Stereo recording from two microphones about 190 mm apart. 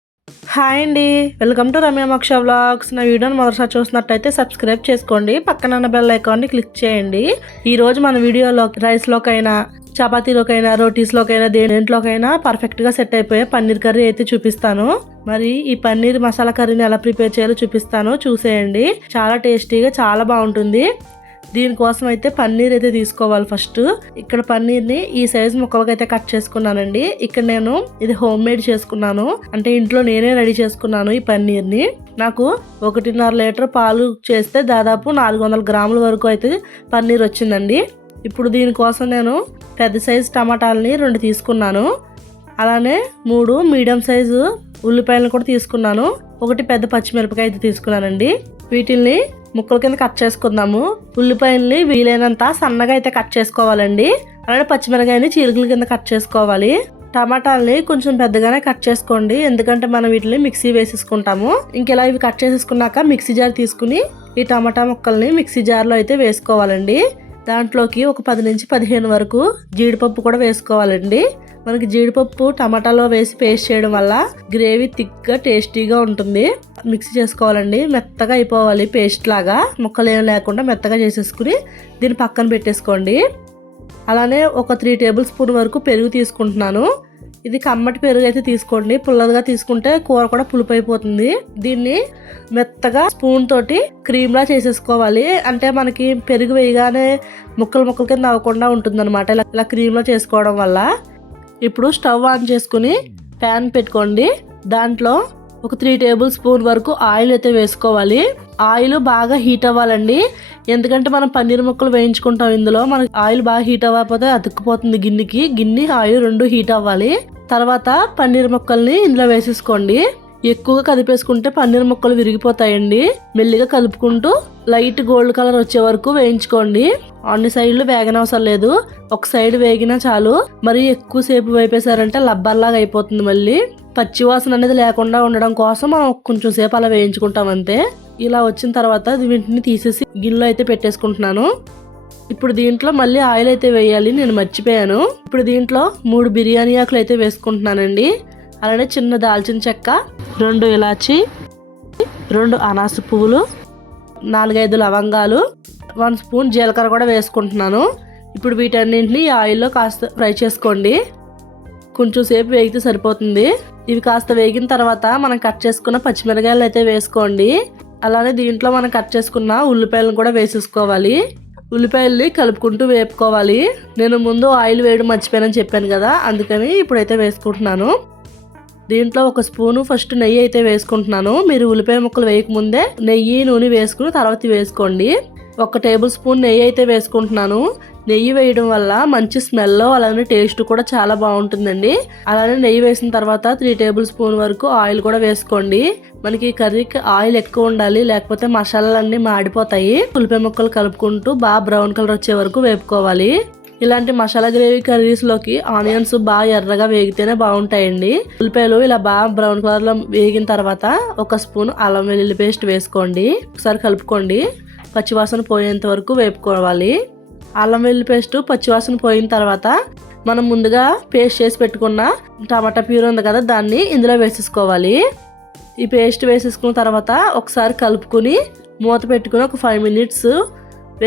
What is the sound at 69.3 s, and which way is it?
Speech, 15° left (ahead or behind).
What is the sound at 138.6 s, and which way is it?
A woman's voice, 15° left (ahead or behind).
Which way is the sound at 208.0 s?
15° left (ahead or behind).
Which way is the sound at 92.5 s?
15° left (ahead or behind).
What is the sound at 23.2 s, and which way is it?
A woman's voice, 10° left (ahead or behind).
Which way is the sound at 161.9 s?
15° left (ahead or behind).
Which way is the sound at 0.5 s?
15° left (ahead or behind).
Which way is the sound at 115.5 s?
20° left (ahead or behind).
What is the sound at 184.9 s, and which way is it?
Speech, 15° left (ahead or behind).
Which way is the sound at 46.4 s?
10° left (ahead or behind).